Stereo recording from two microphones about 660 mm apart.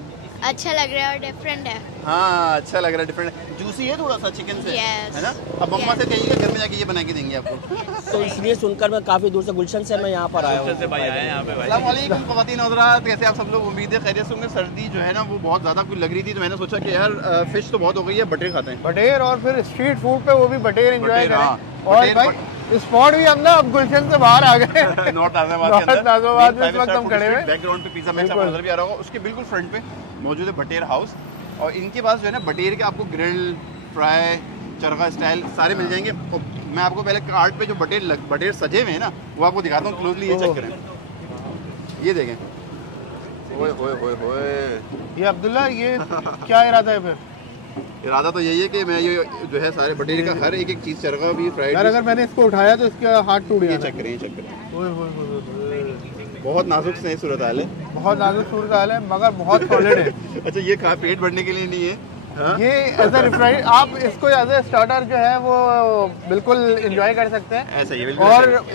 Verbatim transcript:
अच्छा लग रहा है और डिफरेंट है। हाँ अच्छा लग रहा है, डिफरेंट है, जूसी है थोड़ा सा चिकन से, yes. है ना। अब मम्मा yes. से कहिएगा घर में जाके ये बना के देंगे आपको। yes. तो इसलिए सुनकर मैं काफी दूर से गुलशन से मैं यहाँ पर आया हूँ। अस्सलाम वालेकुम ख़वातीन हज़रात, कैसे आप सब लोग? उम्मीद है खैरियत से होंगे। सर्दी जो है ना वो बहुत ज्यादा कुछ लग रही थी, तो मैंने सोचा कि यार फिश तो बहुत हो गई है, बटेर खाते हैं। बटेर और फिर स्ट्रीट फूड पे वो भी बटेर एंजॉय करें। और भाई स्पॉट भी हम ना अब गुलशन से बाहर आ गए नॉर्थ नाज़िमाबाद में इस वक्त हम खड़े हैं। बैकग्राउंड पे पिज़्ज़ा मैच आपको नजर भी आ रहा होगा, उसके बिल्कुल फ्रंट पे मौजूद है बटेर हाउस। और इनके पास जो है ना बटेर के आपको ग्रिल, फ्राई, चरखा स्टाइल सारे मिल जाएंगे। और मैं आपको पहले कार्ड पे जो बटेर लग, बटेर सजे हुए हैं ना वो आपको दिखाता हूँ क्लोजली। ये चेक करें, ये देखें। ओए ओए ओए ओए, ये अब्दुल्ला ये क्या इरादा है? फिर इरादा तो यही है कि मैं ये जो है सारे बटेर का हर एक एक चीज, चरखा भी, फ्राइड। यार अगर मैंने इसको उठाया तो इसका हाथ टूट गया। चेक करें, चेक करें। ओए ओए ओए, बहुत नाजुक से सूरत हाल है, बहुत नाजुक सूरत हाल है, मगर बहुत सॉलिड है। अच्छा ये खा पेट भरने के लिए नहीं है, हाँ? ये एज अ फ्राइड आप इसको एज अ स्टार्टर जो है वो बिल्कुल एंजॉय कर सकते हैं ऐसा ही। और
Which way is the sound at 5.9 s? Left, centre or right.
Right.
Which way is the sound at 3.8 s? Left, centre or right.
Right.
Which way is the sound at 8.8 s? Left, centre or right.
Left.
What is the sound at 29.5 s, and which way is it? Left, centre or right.
Speech, right.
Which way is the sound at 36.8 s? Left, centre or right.
Right.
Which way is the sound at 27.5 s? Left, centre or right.
Right.